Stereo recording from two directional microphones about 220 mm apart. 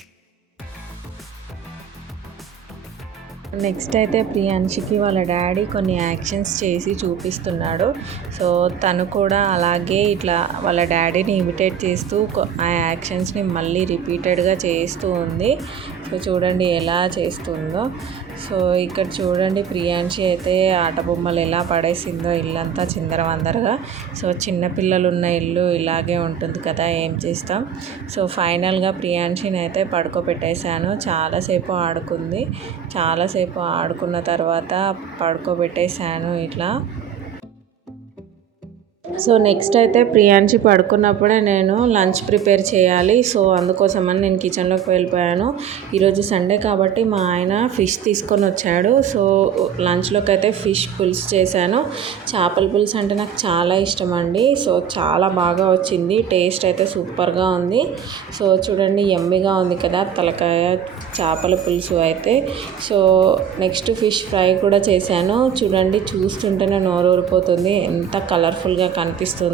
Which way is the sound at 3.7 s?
30° right (ahead or behind).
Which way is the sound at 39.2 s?
30° right (ahead or behind).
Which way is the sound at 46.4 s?
30° right (ahead or behind).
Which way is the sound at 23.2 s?
30° right (ahead or behind).